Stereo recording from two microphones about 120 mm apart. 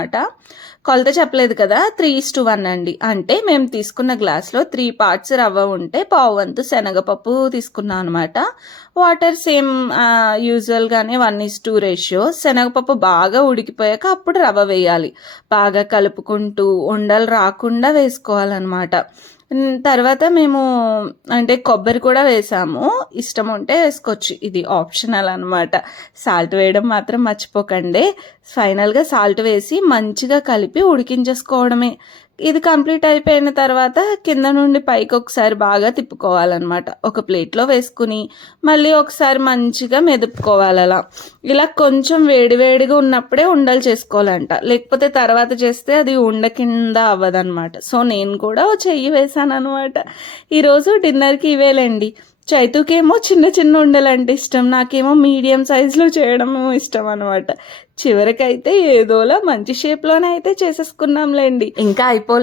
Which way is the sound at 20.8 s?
25° left (ahead or behind).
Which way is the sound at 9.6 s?
30° left (ahead or behind).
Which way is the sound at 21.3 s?
40° left (ahead or behind).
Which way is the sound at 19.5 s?
20° left (ahead or behind).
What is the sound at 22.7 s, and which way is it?
A woman's voice, 25° left (ahead or behind).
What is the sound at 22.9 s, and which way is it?
Speech, 35° left (ahead or behind).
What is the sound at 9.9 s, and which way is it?
Speech, 45° left (ahead or behind).